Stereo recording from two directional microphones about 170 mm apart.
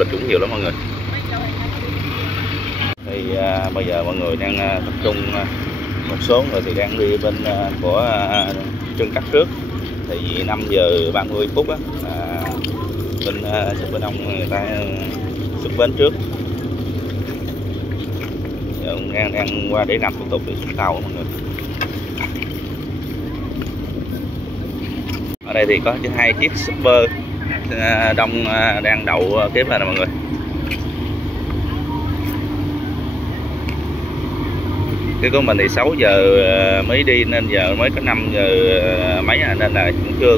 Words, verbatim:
Cũng nhiều lắm mọi người. Thì à, bây giờ mọi người đang à, tập trung à, một số người thì đang đi bên à, của à, chân cắt trước. Thì năm giờ ba mươi phút á, à, bên à, bên ông người ta xuất bến trước. Giờ ông đang đang qua để làm thủ tục để xuống tàu mọi người. Ở đây thì có hai chiếc shipper đông đang đậu tiếp này nè mọi người. Cái của mình thì sáu giờ mới đi nên giờ mới có năm giờ mấy à, nên là cũng chưa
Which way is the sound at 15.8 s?
15° left (ahead or behind).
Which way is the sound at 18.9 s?
15° left (ahead or behind).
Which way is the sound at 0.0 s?
Centre (ahead or behind).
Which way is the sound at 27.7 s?
5° left (ahead or behind).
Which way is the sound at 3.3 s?
10° left (ahead or behind).